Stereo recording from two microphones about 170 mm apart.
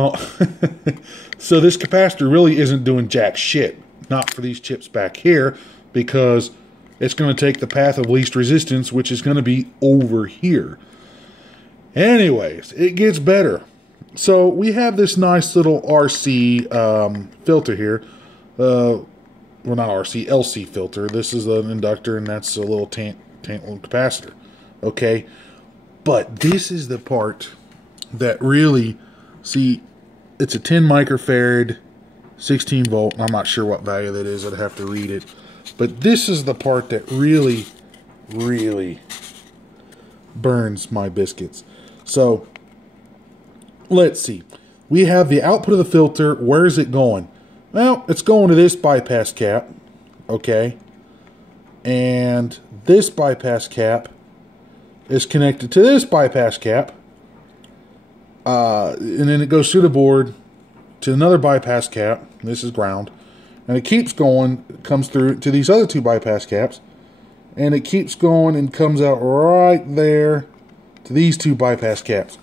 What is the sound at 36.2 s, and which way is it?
Speech, 35° right (ahead or behind).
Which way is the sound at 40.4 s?
35° right (ahead or behind).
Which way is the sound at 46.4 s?
30° right (ahead or behind).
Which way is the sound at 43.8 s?
30° right (ahead or behind).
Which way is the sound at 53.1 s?
30° right (ahead or behind).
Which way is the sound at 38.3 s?
35° right (ahead or behind).